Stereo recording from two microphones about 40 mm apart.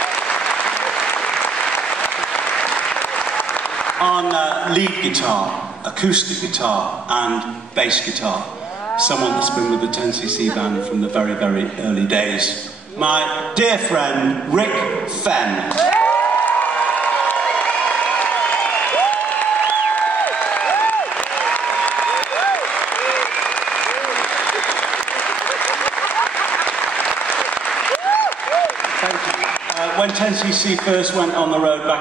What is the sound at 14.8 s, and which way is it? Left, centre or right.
A man's voice, right.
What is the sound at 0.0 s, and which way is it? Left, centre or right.
Applause, left.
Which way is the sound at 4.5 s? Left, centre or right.
Right.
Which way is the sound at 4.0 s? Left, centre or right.
Right.